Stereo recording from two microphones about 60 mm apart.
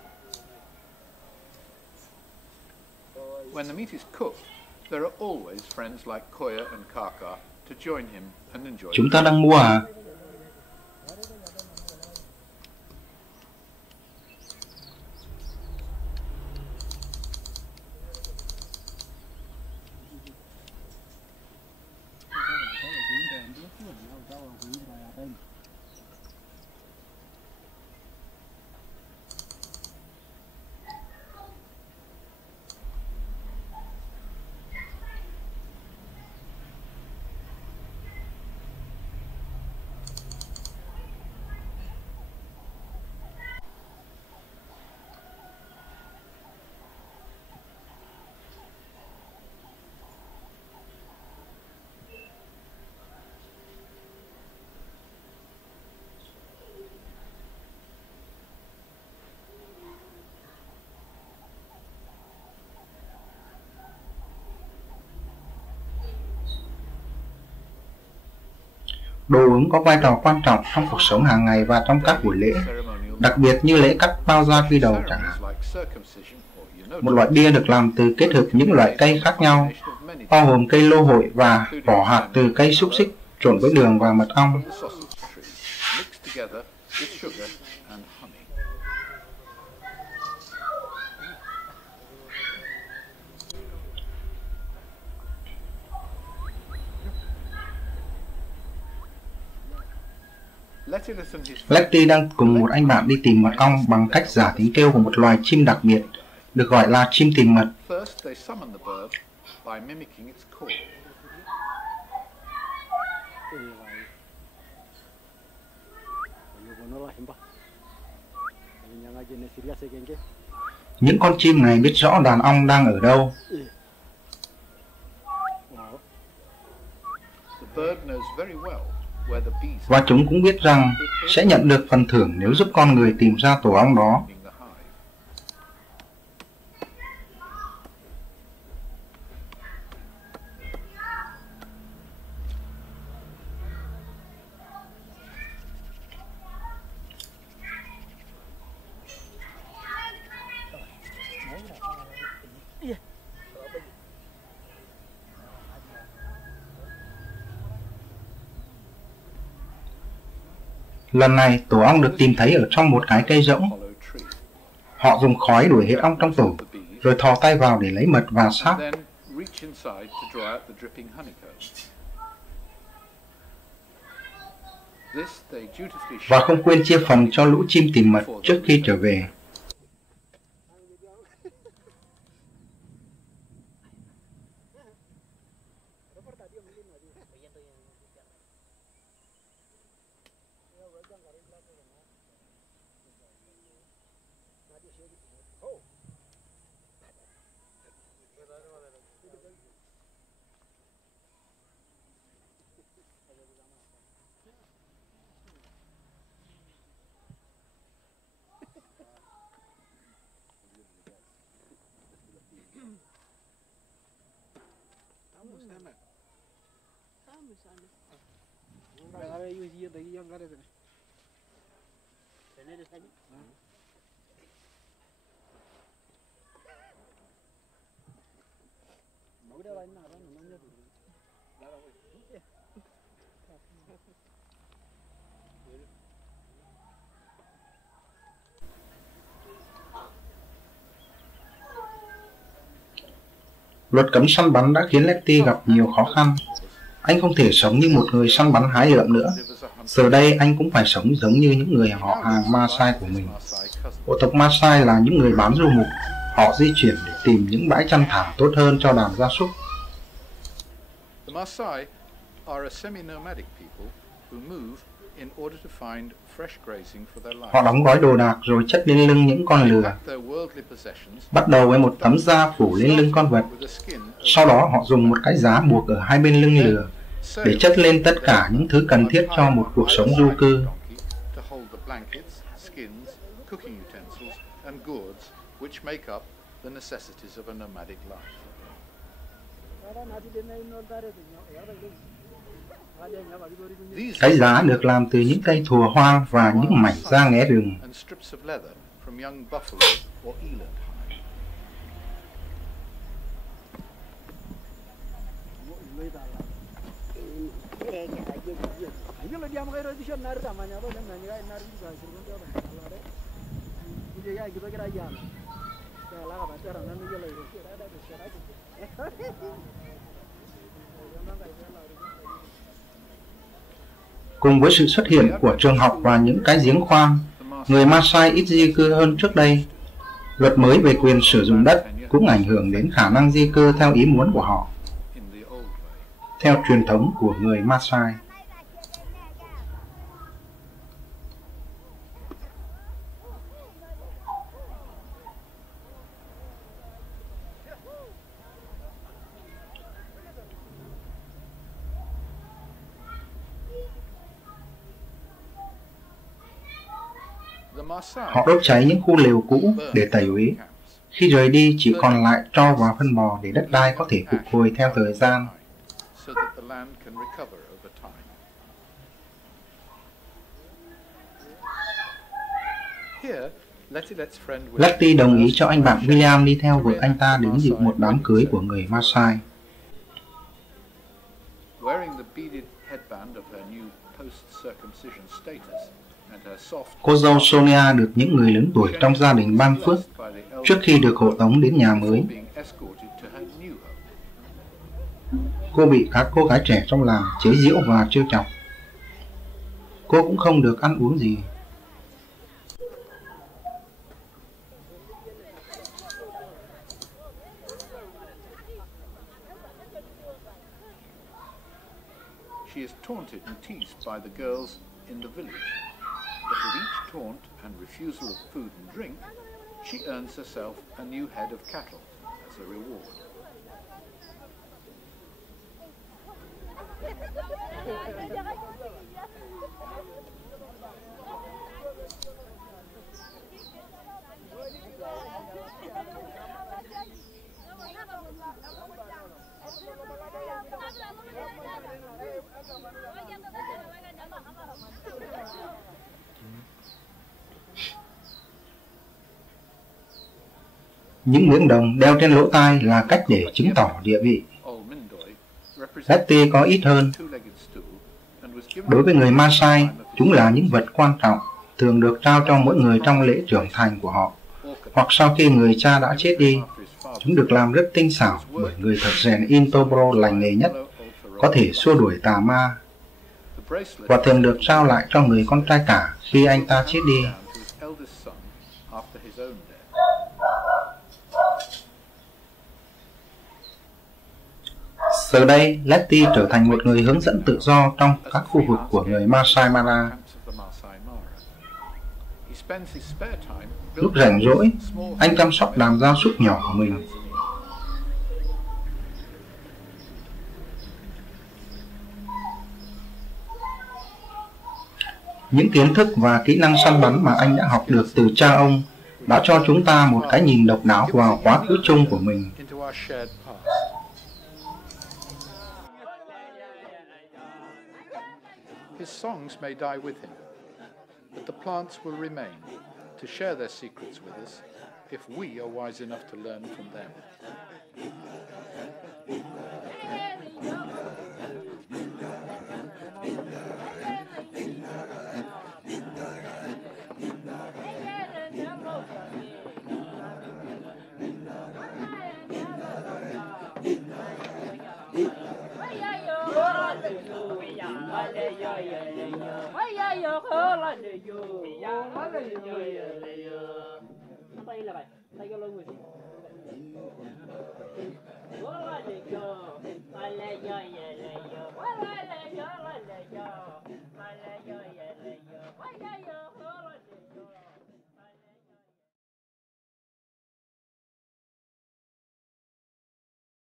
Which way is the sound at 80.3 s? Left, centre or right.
Centre.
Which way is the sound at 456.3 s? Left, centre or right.
Centre.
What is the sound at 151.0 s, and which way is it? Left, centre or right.
Cat, centre.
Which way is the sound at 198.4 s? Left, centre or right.
Centre.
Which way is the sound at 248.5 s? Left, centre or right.
Centre.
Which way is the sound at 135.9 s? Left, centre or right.
Centre.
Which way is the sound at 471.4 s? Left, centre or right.
Centre.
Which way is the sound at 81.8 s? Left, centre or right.
Centre.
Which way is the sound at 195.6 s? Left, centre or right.
Centre.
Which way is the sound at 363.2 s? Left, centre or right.
Right.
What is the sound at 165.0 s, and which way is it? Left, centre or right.
A man's voice, centre.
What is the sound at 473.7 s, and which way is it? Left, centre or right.
Speech, centre.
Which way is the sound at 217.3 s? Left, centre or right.
Centre.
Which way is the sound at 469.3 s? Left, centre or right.
Centre.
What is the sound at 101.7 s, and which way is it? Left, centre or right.
Speech, centre.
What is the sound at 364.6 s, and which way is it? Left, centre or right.
Speech, centre.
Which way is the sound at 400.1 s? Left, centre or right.
Centre.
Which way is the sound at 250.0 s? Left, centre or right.
Centre.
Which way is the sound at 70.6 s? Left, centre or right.
Centre.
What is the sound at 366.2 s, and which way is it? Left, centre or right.
Speech, centre.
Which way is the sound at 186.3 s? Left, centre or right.
Centre.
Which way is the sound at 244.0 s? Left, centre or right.
Centre.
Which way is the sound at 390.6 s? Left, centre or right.
Centre.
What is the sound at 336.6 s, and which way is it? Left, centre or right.
Speech, centre.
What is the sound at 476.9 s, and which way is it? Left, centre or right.
Speech, right.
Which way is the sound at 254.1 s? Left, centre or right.
Centre.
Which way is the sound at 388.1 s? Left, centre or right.
Centre.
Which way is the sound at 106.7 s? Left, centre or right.
Centre.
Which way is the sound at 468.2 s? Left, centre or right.
Centre.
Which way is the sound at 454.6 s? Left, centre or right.
Centre.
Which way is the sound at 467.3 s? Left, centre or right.
Centre.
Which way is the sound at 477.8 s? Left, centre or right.
Centre.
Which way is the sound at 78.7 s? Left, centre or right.
Centre.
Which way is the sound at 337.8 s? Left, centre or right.
Centre.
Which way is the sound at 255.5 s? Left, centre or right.
Centre.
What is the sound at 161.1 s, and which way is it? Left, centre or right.
A man's voice, centre.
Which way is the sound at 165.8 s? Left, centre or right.
Centre.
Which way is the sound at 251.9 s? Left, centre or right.
Centre.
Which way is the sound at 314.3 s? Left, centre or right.
Centre.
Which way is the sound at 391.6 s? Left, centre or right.
Centre.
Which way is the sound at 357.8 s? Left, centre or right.
Centre.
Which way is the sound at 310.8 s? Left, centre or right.
Centre.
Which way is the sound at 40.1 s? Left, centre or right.
Left.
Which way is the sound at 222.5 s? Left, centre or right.
Centre.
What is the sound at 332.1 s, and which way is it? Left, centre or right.
A man's voice, centre.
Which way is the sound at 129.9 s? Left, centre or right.
Centre.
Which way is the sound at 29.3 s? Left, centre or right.
Left.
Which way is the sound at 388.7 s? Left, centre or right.
Centre.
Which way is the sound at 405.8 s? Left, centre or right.
Left.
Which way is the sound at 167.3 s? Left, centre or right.
Centre.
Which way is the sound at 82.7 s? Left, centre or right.
Centre.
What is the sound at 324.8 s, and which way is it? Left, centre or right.
A man's voice, centre.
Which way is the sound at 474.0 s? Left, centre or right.
Centre.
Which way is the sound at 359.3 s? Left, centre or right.
Centre.